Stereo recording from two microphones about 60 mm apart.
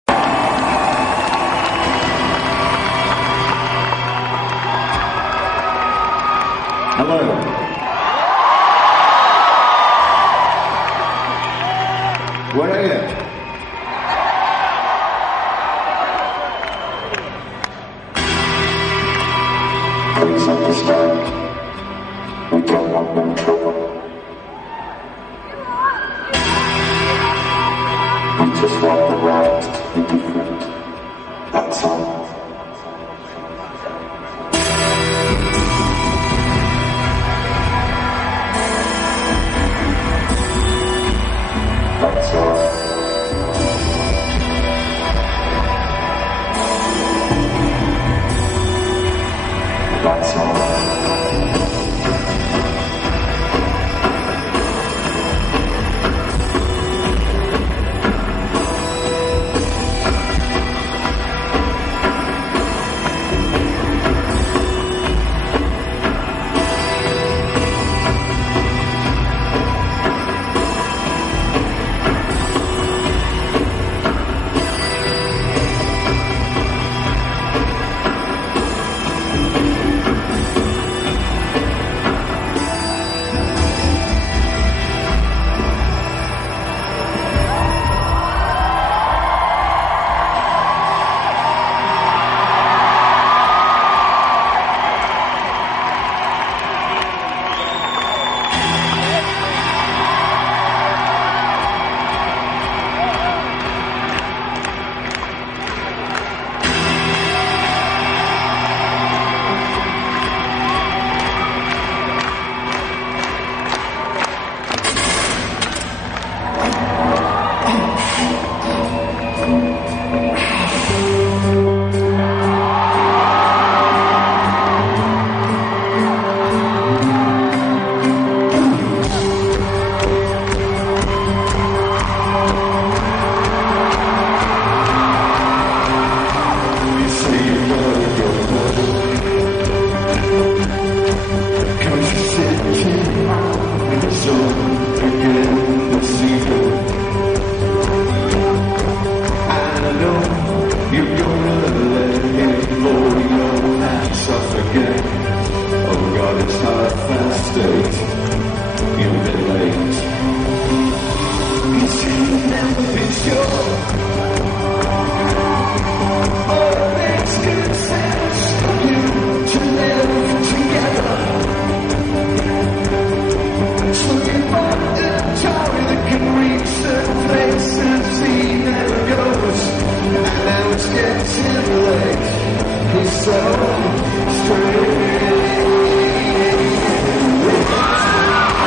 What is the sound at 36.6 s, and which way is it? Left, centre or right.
Music, centre.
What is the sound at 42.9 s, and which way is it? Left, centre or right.
Music, centre.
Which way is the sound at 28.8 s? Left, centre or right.
Centre.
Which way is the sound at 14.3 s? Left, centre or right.
Centre.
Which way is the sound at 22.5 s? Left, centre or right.
Centre.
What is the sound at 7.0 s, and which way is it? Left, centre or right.
A man's voice, centre.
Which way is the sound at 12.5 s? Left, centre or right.
Centre.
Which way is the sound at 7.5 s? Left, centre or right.
Centre.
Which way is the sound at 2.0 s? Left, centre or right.
Centre.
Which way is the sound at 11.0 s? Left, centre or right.
Centre.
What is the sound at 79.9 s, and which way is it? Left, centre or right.
Music, centre.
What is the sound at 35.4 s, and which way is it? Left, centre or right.
Music, right.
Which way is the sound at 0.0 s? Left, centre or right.
Centre.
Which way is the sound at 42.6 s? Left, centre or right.
Centre.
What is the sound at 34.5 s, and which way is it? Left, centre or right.
Music, right.